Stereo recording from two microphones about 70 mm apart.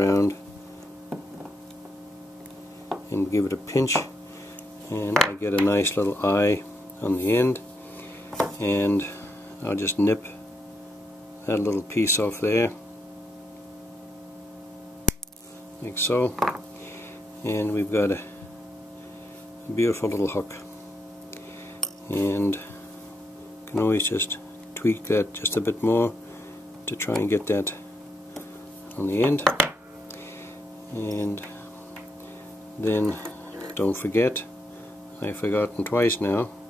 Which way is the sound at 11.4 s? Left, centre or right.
Left.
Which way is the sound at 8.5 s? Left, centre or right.
Left.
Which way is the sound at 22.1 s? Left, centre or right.
Left.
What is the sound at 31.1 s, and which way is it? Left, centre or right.
Speech, left.